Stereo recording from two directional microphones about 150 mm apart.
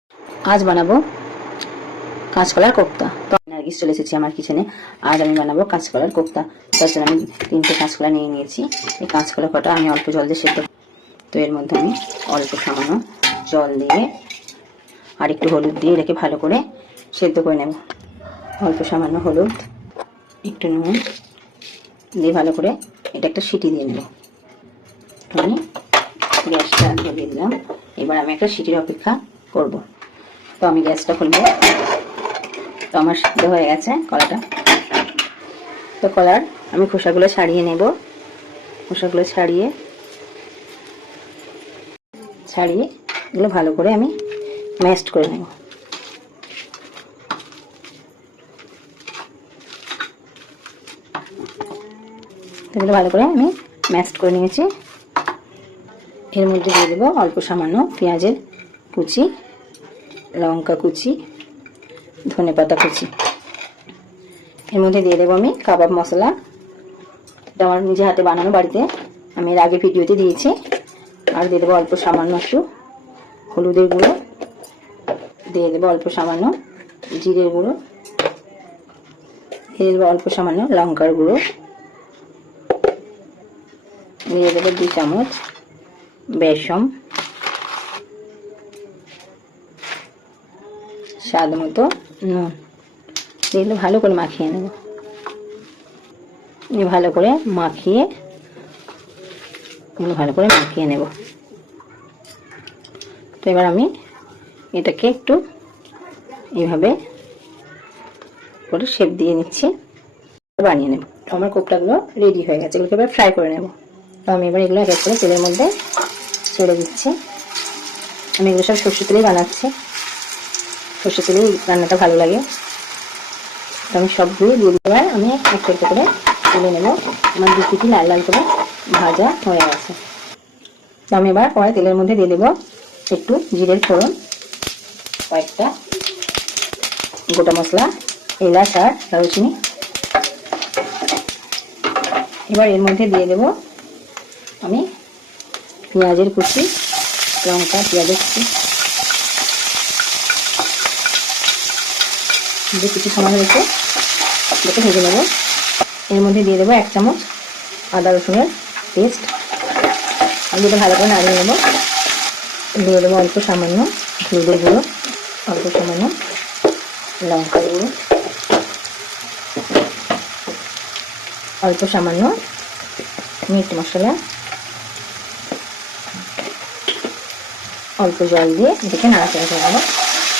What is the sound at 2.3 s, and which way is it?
Speech, 25° left (ahead or behind).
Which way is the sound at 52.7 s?
15° left (ahead or behind).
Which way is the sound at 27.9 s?
30° left (ahead or behind).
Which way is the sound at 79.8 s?
25° left (ahead or behind).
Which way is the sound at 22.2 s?
15° left (ahead or behind).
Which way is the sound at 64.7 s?
25° left (ahead or behind).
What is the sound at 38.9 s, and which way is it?
Speech, 15° left (ahead or behind).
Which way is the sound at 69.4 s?
20° left (ahead or behind).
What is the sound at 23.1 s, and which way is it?
Speech, 25° left (ahead or behind).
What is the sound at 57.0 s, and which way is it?
Speech, 25° left (ahead or behind).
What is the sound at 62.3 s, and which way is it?
Speech, 15° left (ahead or behind).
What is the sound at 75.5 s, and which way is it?
Speech, 25° left (ahead or behind).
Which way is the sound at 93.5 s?
5° left (ahead or behind).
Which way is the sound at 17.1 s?
25° left (ahead or behind).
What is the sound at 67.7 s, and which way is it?
Speech, 25° left (ahead or behind).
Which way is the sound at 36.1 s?
15° left (ahead or behind).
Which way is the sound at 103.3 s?
10° left (ahead or behind).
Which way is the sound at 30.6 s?
20° left (ahead or behind).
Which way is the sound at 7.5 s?
25° left (ahead or behind).